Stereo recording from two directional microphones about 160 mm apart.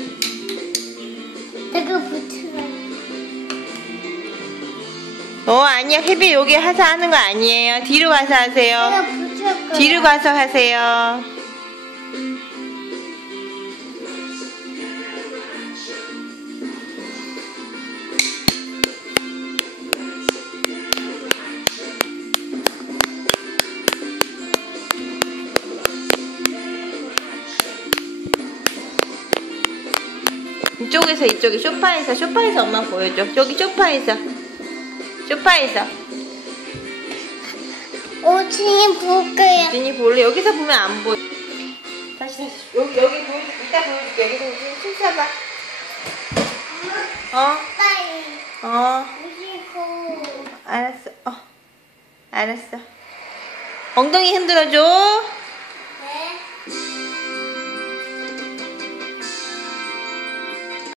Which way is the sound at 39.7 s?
10° right (ahead or behind).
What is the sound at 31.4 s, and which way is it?
A woman's voice, 10° right (ahead or behind).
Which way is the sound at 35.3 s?
5° left (ahead or behind).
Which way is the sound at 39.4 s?
45° left (ahead or behind).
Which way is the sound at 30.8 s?
5° right (ahead or behind).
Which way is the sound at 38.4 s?
30° left (ahead or behind).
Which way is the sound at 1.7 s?
10° left (ahead or behind).